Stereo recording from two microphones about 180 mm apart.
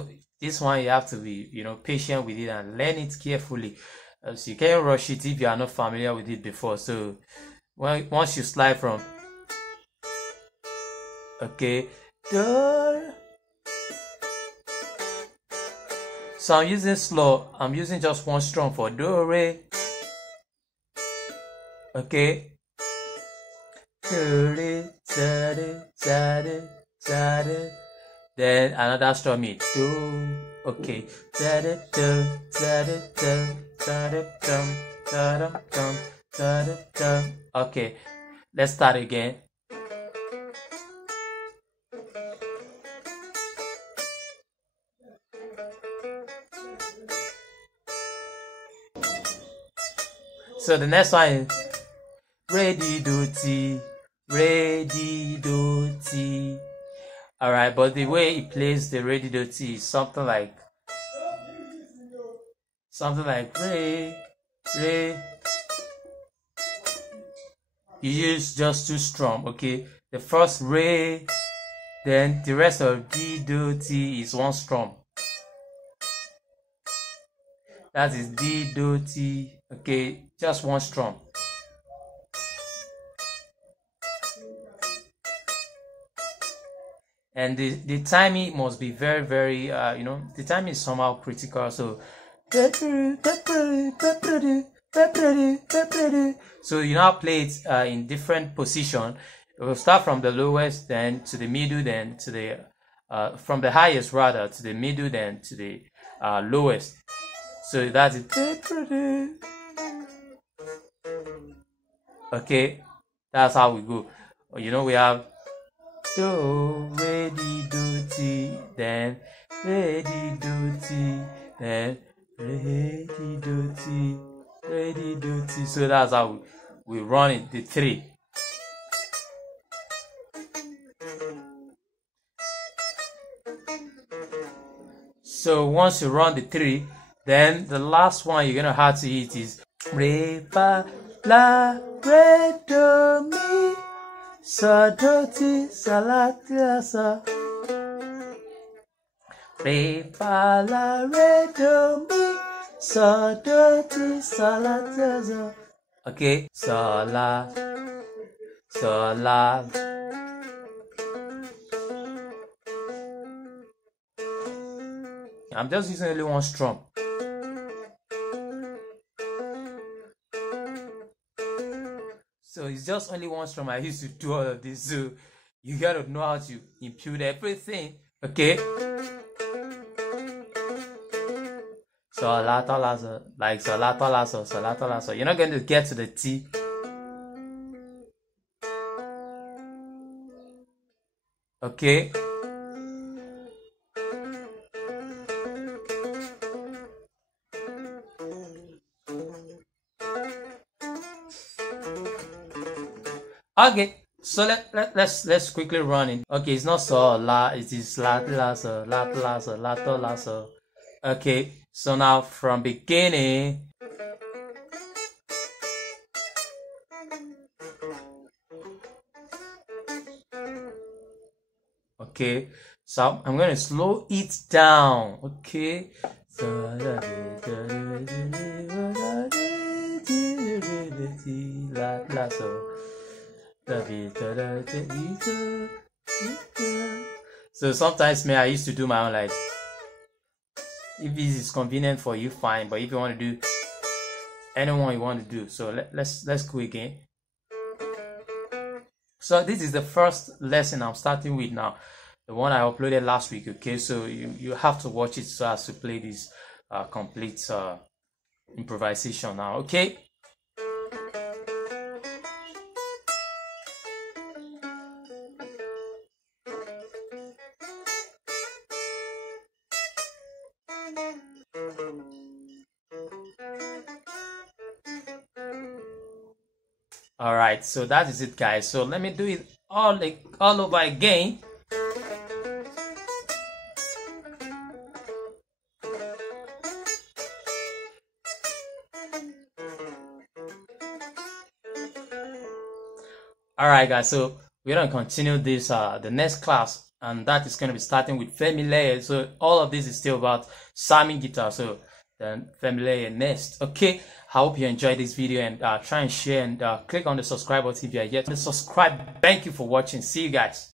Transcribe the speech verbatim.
this one you have to be, you know, patient with it and learn it carefully. Uh, so you can't rush it if you are not familiar with it before. So when once you slide from, okay, so I'm using slow. I'm using just one strum for do re. Okay. Then another strum is do. Okay. Okay. Let's start again. So the next one is ready do ti, ready do ti. Alright, but the way he plays the ready do ti is something like something like re, re. You use just two strum, okay? The first re, then the rest of D do ti is one strum. That is D do ti, okay? Just one strum. And the, the timing must be very, very, uh, you know, the timing is somehow critical. So, so you now play it uh, in different position. It will start from the lowest, then to the middle, then to the, uh, from the highest rather, to the middle, then to the uh, lowest. So that's it. Okay, that's how we go. You know, we have do, ready, do, ti, then ready, do, ti, then ready, do, ti, ready, do, ti. So that's how we, we run it, the three. So once you run the three, then the last one you're gonna have to hit is re, fa, la, re, do, mi, sa, do, ti, sa, la, ti, la, sa. Re, fa, la, re, do, mi, sa, do, ti, sa, la, ti, la, sa. Okay, sa, la, sa, la. I'm just using only one strum. So it's just only one strum I used to do all of this. So you gotta know how to impute everything, okay? So la ta la so, like so la ta la so, so la ta la so. You're not going to get to the T. Okay. Okay, so let, let let's let's quickly run it. Okay, it's not so la, it is la la so, la la so, la to la so. Okay, so now from beginning, okay, so I'm going to slow it down. Okay, la la so. So sometimes me I used to do my own, like, if this is convenient for you, fine, but if you want to do anyone you want to do, so let, let's let's go again. So this is the first lesson I'm starting with now, the one I uploaded last week. Okay, so you you have to watch it so as to play this uh, complete uh, improvisation now. Okay. All right, so that is it, guys. So let me do it all like all over again. All right, guys. So we're gonna continue this uh the next class, and that is gonna be starting with familiar. So all of this is still about Sammy guitar. So then familiar next. Okay, I hope you enjoyed this video, and uh, try and share and uh, click on the subscribe button if you are yet to subscribe. Thank you for watching. See you guys.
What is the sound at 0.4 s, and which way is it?
Speech, centre (ahead or behind).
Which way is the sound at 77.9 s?
Centre (ahead or behind).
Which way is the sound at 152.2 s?
10° left (ahead or behind).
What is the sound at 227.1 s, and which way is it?
Music, 15° left (ahead or behind).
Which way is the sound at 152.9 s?
5° right (ahead or behind).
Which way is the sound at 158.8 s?
5° right (ahead or behind).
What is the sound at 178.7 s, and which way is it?
Music, 15° left (ahead or behind).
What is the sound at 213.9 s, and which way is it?
Music, 15° left (ahead or behind).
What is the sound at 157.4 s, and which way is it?
Music, 20° left (ahead or behind).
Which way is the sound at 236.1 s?
15° left (ahead or behind).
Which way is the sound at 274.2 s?
15° left (ahead or behind).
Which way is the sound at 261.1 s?
25° left (ahead or behind).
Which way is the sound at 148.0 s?
15° left (ahead or behind).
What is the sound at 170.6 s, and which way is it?
Music, 15° left (ahead or behind).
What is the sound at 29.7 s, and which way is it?
Music, 15° left (ahead or behind).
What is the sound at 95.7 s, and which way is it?
Speech, centre (ahead or behind).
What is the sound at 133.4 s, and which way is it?
Music, 20° left (ahead or behind).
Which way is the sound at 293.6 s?
Centre (ahead or behind).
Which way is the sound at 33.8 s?
Centre (ahead or behind).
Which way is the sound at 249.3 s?
Centre (ahead or behind).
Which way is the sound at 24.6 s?
Centre (ahead or behind).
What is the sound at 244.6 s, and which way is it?
Speech, 5° right (ahead or behind).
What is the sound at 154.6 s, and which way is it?
Music, 15° left (ahead or behind).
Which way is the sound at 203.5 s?
5° right (ahead or behind).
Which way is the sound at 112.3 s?
Centre (ahead or behind).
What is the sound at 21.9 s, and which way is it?
Speech, centre (ahead or behind).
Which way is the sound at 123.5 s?
10° left (ahead or behind).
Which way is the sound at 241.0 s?
5° right (ahead or behind).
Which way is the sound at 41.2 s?
25° left (ahead or behind).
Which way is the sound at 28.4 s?
Centre (ahead or behind).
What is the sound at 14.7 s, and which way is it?
Music, 25° left (ahead or behind).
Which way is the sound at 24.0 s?
15° left (ahead or behind).